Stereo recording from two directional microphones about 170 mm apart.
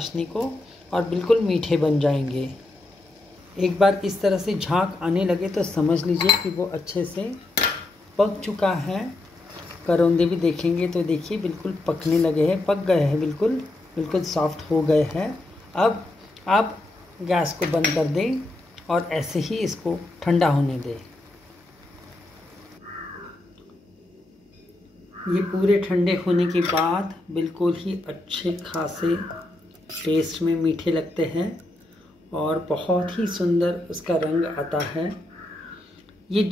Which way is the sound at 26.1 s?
Centre (ahead or behind).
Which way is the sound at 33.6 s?
5° left (ahead or behind).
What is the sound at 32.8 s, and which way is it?
Speech, 30° right (ahead or behind).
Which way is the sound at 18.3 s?
Centre (ahead or behind).